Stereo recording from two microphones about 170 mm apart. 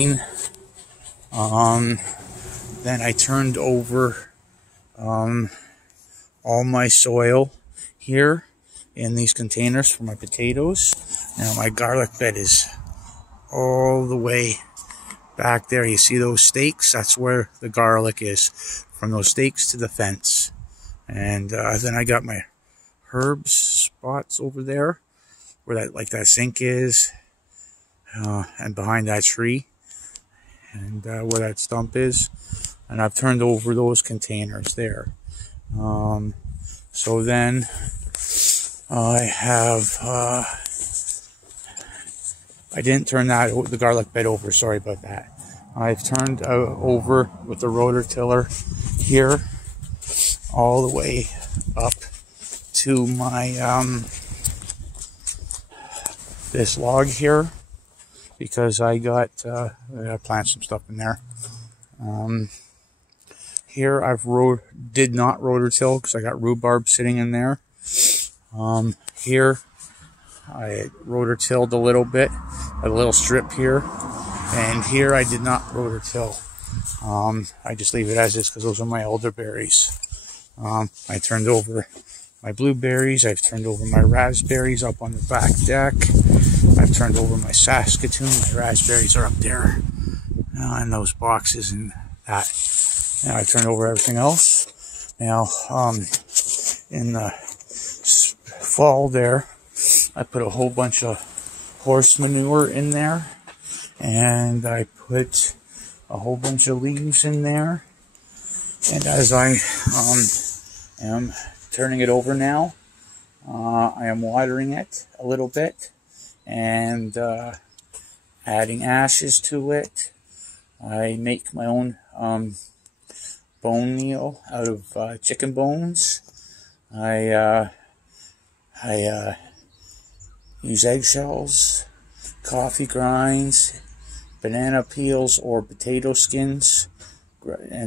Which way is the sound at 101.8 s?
25° right (ahead or behind).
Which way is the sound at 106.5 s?
10° right (ahead or behind).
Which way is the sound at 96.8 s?
10° right (ahead or behind).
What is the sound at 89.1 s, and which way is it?
Speech, centre (ahead or behind).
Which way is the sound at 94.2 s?
5° left (ahead or behind).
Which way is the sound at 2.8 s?
Centre (ahead or behind).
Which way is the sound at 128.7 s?
20° right (ahead or behind).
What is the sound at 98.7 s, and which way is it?
Speech, 15° right (ahead or behind).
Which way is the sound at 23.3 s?
5° left (ahead or behind).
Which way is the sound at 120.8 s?
15° right (ahead or behind).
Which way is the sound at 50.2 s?
Centre (ahead or behind).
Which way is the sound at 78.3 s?
25° right (ahead or behind).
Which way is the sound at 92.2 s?
5° right (ahead or behind).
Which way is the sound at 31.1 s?
5° right (ahead or behind).